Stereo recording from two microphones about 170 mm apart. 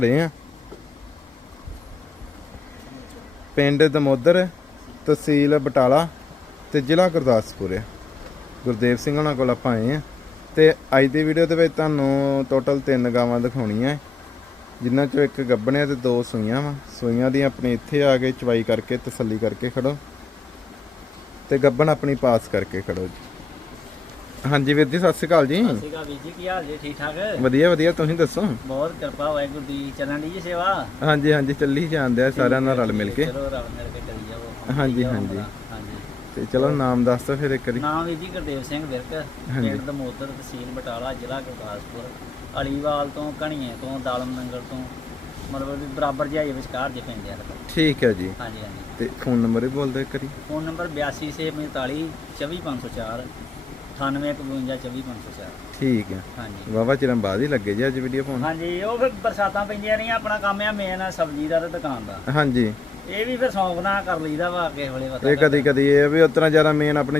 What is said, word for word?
ਪਿੰਡ ਦਮੋਦਰ, ਤਹਿਸੀਲ ਬਟਾਲਾ ਤੇ ਜ਼ਿਲ੍ਹਾ ਗੁਰਦਾਸਪੁਰ ਹੈ। ਗੁਰਦੇਵ ਸਿੰਘ ਉਹਨਾਂ ਕੋਲ ਆਪਾਂ ਆਏ ਹਾਂ ਤੇ ਅੱਜ ਦੀ ਵੀਡੀਓ ਦੇ ਵਿੱਚ ਤੁਹਾਨੂੰ ਟੋਟਲ ਤਿੰਨ ਗਾਵਾਂ ਦਿਖਾਉਣੀਆਂ, ਜਿਨ੍ਹਾਂ ਚੋਂ ਇੱਕ ਗੱਭਣ ਤੇ ਦੋ ਸੂਈਆਂ ਵਾ। ਸੂਈਆਂ ਦੀ ਆਪਣੇ ਇੱਥੇ ਆ ਕੇ ਚਵਾਈ ਕਰਕੇ ਤਸੱਲੀ ਕਰਕੇ ਖੜੋ ਤੇ ਗੱਭਣ ਆਪਣੀ ਪਾਸ ਕਰਕੇ ਖੜੋ ਜੀ। ਹਾਂਜੀ ਵੀਰ ਜੀ, ਸਤਿ ਸ਼੍ਰੀ ਅਕਾਲ ਜੀ। ਸਤਿ ਸ਼੍ਰੀ ਅਕਾਲ ਵੀਰ ਜੀ, ਕੀ ਹਾਲ ਜੀ? ਠੀਕ ਠਾਕ? ਵਧੀਆ ਵਧੀਆ, ਤੁਸੀਂ ਦੱਸੋ? ਬਹੁਤ ਕਿਰਪਾ ਵਾਹਿਗੁਰੂ ਦੀ, ਚੱਲਣ ਦੀ ਜੀ ਸੇਵਾ। ਹਾਂਜੀ ਹਾਂਜੀ, ਚੱਲੀ ਜਾਂਦੇ ਆ ਸਾਰਿਆਂ ਨਾਲ ਰਲ ਮਿਲ ਕੇ। ਚਲੋ ਰਲ ਮਿਲ ਕੇ ਚੱਲੀ ਜਾਓ। ਹਾਂਜੀ ਹਾਂਜੀ ਹਾਂਜੀ, ਤੇ ਚਲੋ ਨਾਮ ਦੱਸ ਦਿਓ ਫਿਰ ਇੱਕ ਵਾਰੀ। ਨਾਮ ਵੀਰ ਜੀ ਗੁਰਦੇਵ ਸਿੰਘ ਵਿਰਕ, ਪਿੰਡ ਦਮੋਦਰ, ਤਹਿਸੀਲ ਬਟਾਲਾ, ਜ਼ਿਲ੍ਹਾ ਗੁਰਦਾਸਪੁਰ। ਅਲੀਵਾਲ ਤੋਂ, ਘਣੀਏ ਤੋਂ, ਦਾਲਮ ਨੰਗਲ ਤੋਂ, ਮਤਲਬ ਵੀ ਬਰਾਬਰ ਜਿਹਾ ਵਿਚਕਾਰ ਜੇ ਪੈਂਦੇ ਆ। ਠੀਕ ਹੈ ਜੀ। ਹਾਂਜੀ ਹਾਂਜੀ, ਤੇ ਫੋਨ ਨੰਬਰ ਵੀ ਬੋਲ ਦਿਓ ਇੱਕ ਵਾਰੀ। ਫੋਨ ਨੰਬਰ ਬਿਆਸੀ ਛੇ ਪੰਤਾਲੀ ਚੌਵੀ ਪੰਜ ਸੌ ਚਾਰ, ਅਠਾਨਵੇਂ ਇਕਵੰਜਾ ਚੌਵੀ ਪੰਜ ਸੌ ਚਾਰ। ਠੀਕ ਹੈ। ਹਾਂਜੀ, ਵਾਹਵਾ ਚਿਰਾਂ ਬਾਅਦ ਹੀ ਲੱਗੇ ਜੀ ਅੱਜ ਵੀਡੀਓ ਪਾਉਣ। ਹਾਂਜੀ, ਉਹ ਫਿਰ ਬਰਸਾਤਾਂ ਪੈਂਦੀਆਂ ਰਹੀਆਂ, ਆਪਣਾ ਕੰਮ ਆ ਮੇਨ ਸਬਜ਼ੀ ਦਾ ਤੇ ਦੁਕਾਨ ਦਾ। ਹਾਂਜੀ, ਇਹ ਵੀ ਫਿਰ ਸੌਂਕ ਨਾਲ ਕਰ ਲਈਦਾ ਵਾ ਕਿਸੇ ਵੇਲੇ। ਇਹ ਕਦੀ ਕਦੀ ਇਹ ਵੀ ਉਸ ਤਰ੍ਹਾਂ ਜ਼ਿਆਦਾ ਮੇਨ ਆਪਣੇ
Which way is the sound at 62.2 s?
15° left (ahead or behind).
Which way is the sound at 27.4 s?
10° left (ahead or behind).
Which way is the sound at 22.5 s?
10° left (ahead or behind).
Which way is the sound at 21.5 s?
15° left (ahead or behind).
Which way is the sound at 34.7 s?
10° left (ahead or behind).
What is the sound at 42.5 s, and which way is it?
Speech, 20° left (ahead or behind).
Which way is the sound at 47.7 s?
10° left (ahead or behind).